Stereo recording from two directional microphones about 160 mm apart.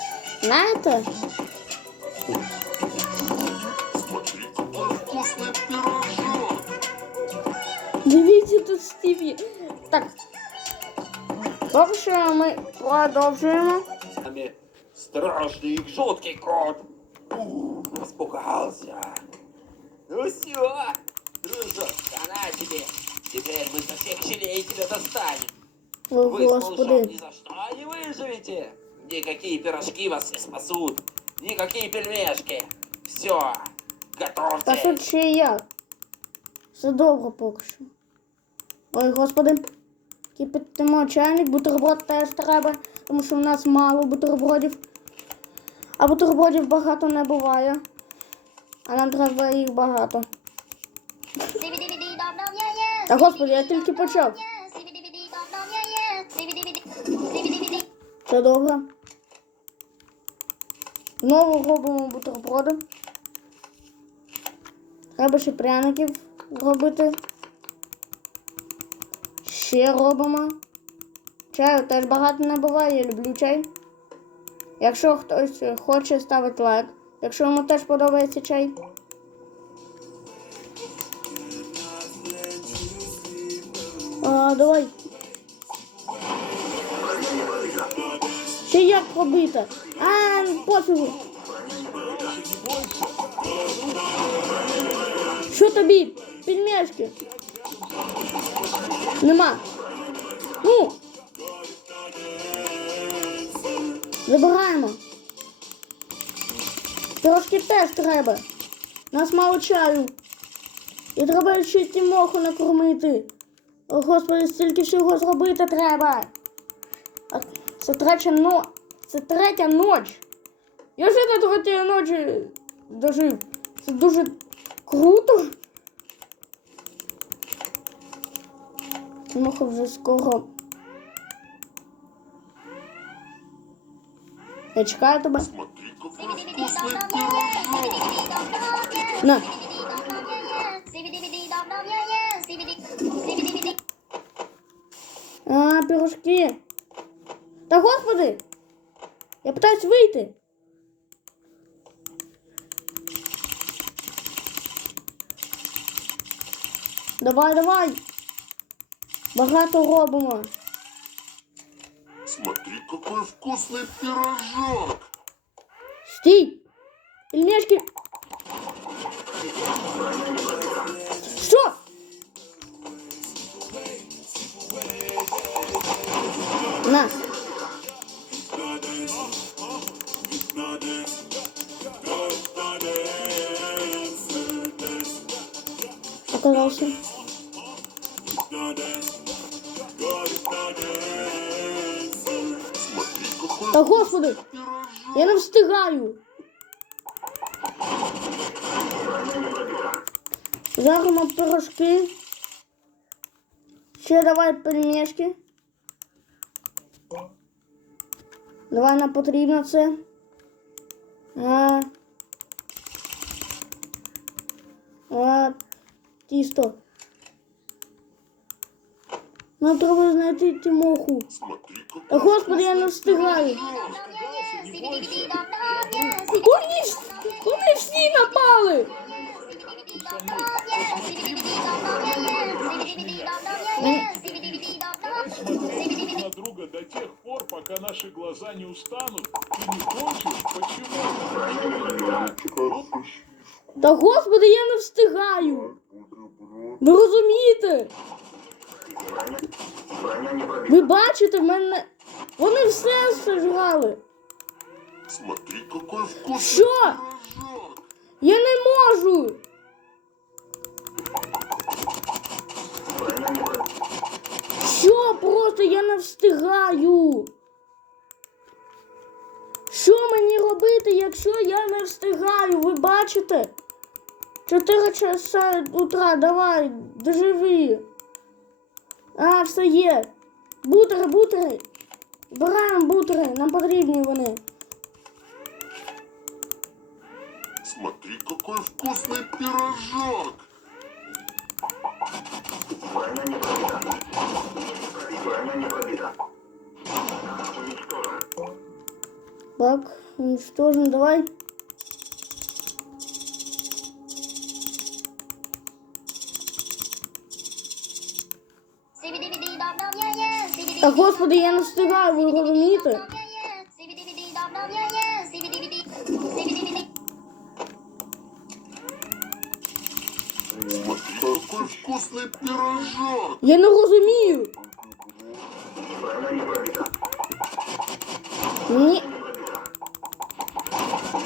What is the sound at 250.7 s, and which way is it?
Speech, 50° left (ahead or behind).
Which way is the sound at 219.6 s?
55° left (ahead or behind).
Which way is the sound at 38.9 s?
50° left (ahead or behind).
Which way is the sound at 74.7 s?
50° left (ahead or behind).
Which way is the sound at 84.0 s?
5° right (ahead or behind).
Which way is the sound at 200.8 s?
50° left (ahead or behind).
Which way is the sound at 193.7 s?
50° left (ahead or behind).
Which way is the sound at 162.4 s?
10° left (ahead or behind).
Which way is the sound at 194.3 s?
5° right (ahead or behind).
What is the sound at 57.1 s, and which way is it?
Toilet flush, 5° right (ahead or behind).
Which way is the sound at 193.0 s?
5° right (ahead or behind).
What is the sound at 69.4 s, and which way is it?
Speech, 50° left (ahead or behind).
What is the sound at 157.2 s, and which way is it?
Speech, 45° left (ahead or behind).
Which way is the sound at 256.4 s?
50° left (ahead or behind).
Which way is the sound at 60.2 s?
90° left.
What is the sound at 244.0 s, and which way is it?
Speech, 50° left (ahead or behind).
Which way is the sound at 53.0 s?
45° left (ahead or behind).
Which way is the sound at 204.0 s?
50° left (ahead or behind).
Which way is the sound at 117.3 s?
40° left (ahead or behind).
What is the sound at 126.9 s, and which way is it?
Typing, 75° left (ahead or behind).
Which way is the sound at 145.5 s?
50° left (ahead or behind).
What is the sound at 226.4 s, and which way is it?
A child's voice, 50° left (ahead or behind).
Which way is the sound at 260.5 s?
70° left (ahead or behind).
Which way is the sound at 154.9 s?
70° left (ahead or behind).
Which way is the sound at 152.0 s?
80° left.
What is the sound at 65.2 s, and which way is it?
A child's voice, 50° left (ahead or behind).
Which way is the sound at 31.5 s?
Centre (ahead or behind).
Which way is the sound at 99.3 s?
50° left (ahead or behind).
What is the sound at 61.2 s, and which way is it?
A child's voice, 45° left (ahead or behind).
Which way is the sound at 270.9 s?
50° left (ahead or behind).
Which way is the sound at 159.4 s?
55° left (ahead or behind).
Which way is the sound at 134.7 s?
55° left (ahead or behind).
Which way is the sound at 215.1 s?
50° left (ahead or behind).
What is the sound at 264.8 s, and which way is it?
Speech, 50° left (ahead or behind).